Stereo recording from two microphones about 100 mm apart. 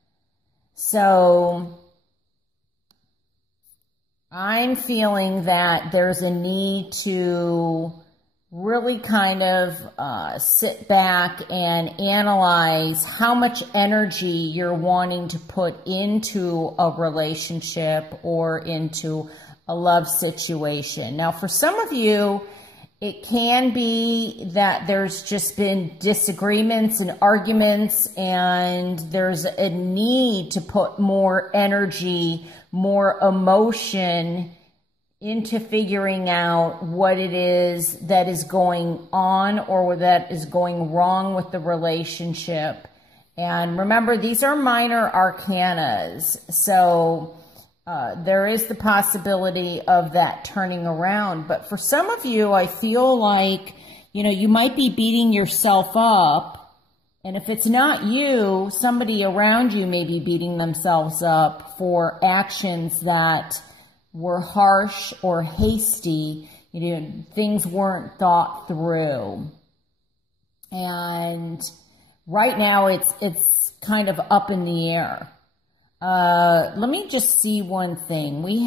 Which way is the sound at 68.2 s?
40° left (ahead or behind).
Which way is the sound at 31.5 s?
30° left (ahead or behind).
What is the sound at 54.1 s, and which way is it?
A woman's voice, 75° left (ahead or behind).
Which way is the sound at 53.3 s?
50° left (ahead or behind).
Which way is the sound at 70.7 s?
45° left (ahead or behind).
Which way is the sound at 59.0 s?
50° left (ahead or behind).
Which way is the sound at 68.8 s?
45° left (ahead or behind).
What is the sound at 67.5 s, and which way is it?
A woman's voice, 45° left (ahead or behind).